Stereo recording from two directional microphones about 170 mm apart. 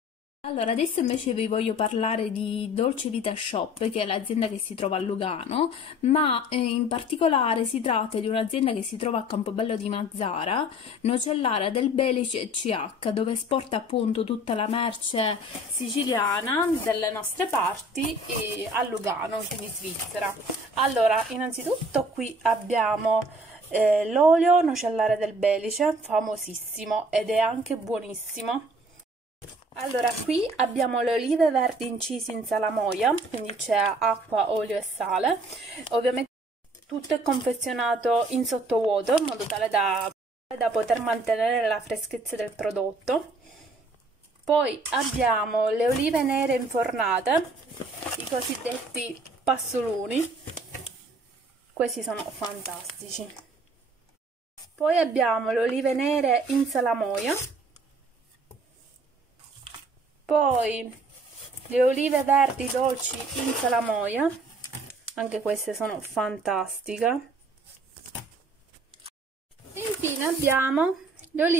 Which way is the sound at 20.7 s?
Centre (ahead or behind).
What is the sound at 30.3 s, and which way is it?
Speech, 5° right (ahead or behind).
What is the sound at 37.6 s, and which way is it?
Speech, centre (ahead or behind).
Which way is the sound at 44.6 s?
5° right (ahead or behind).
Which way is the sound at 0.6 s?
35° left (ahead or behind).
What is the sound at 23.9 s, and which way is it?
Speech, 5° right (ahead or behind).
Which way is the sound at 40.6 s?
Centre (ahead or behind).